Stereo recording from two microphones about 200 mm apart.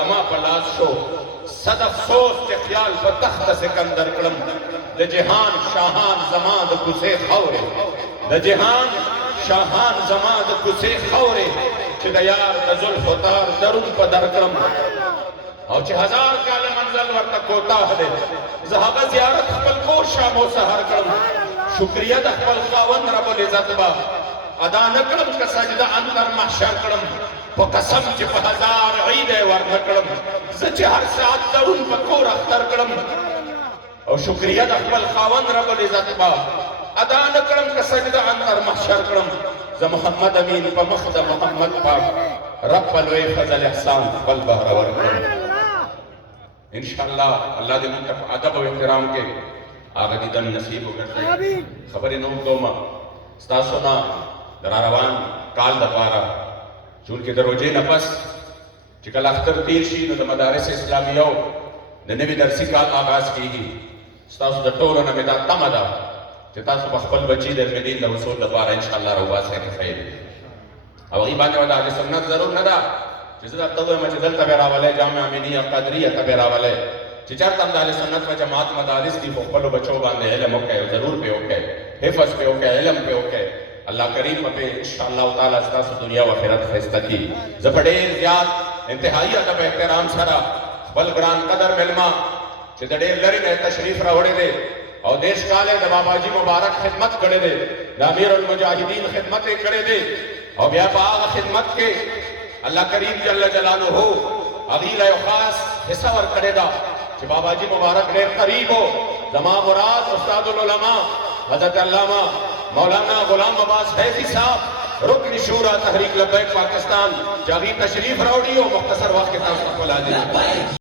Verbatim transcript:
ما پلاس شو صد افسوس کے خیال پر تخت سکندر کڑم د جہان شاہان زمان د کسے خورے د جہان شاہان زمان د کسے خورے چھ د یار د ظلف و تار درون پا در کرم اور چھ ہزار کال منزل وقت کوتا ہے زہاگا زیارت خپل کو شام و سہر کرم شکریہ د خپل خاون رب العزت با ادا نکرم کا سجدہ اندر محشر کرم پا قسم چی پا ہزار عید ورد کرم زچ ہر ساعت درون پا کور اختر کرم اور شکریہ دا خپل خاون رب العزت با ادا نکرم کا سجدہ اندر محشر کرم ز محمد امین پا مخد محمد پاک رب پلوے فضل احسان پل بہرور کرم انشاءاللہ اللہ دے منتف عدب و احترام کے آگا دیدن نصیب ہو کرتے خبری نوم دوما ستاسونا دراروان کال دپارا چونکہ در روجے نفس چکل اختر تیر شید و مدارس اسلامیو ننوی درسی کال آغاز کی گی ستاسو در طور نمیدہ تمدہ چتاسو بخبل بچی در مدین در وصول دپارا انشاءاللہ روباس ہے خیر او غیبان ودا آگے سنت ضرور ندا چیزا تغوی مجدل تبیرا والے جامعہ امینیہ قدریہ تبیرا والے چچار تمدال سنت و جماعت مدارس دی خبل و بچو باندے علم ہوکے ضرور پہ ہوکے حفظ پہ ہوکے علم پہ ہوکے اللہ کریم پہ انشاءاللہ تعالیٰ استاس دنیا و خیرت خیستہ کی زبڑے زیاد انتہائی ادب احترام سرا بلگران قدر ملما چھتے دیر لری نے تشریف روڑے دے اور دیش کالے دا بابا جی مبارک خدمت کرے دے دا امیر المجاہدین خدمت کرے دے اور بیا باغ خدمت کے اللہ کریم جل جلالہ ہو اغیلہ و خاص حصہ ور کرے دا چھے بابا جی مبارک نے قریب ہو زمان مراد استاد العلماء حضرت علامہ مولانا غلام عباس حیفی صاحب رکن شورا تحریک لبیک پاکستان جاوی تشریف روڑی ہو مختصر وقت کے تاثر کو لازم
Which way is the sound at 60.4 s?
50° right (ahead or behind).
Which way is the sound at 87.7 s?
50° right (ahead or behind).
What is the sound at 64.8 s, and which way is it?
A man's voice, 50° right (ahead or behind).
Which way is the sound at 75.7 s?
50° right (ahead or behind).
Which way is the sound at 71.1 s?
50° right (ahead or behind).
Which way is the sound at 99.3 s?
50° right (ahead or behind).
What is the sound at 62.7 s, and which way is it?
A man's voice, 50° right (ahead or behind).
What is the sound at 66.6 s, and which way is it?
A man's voice, 50° right (ahead or behind).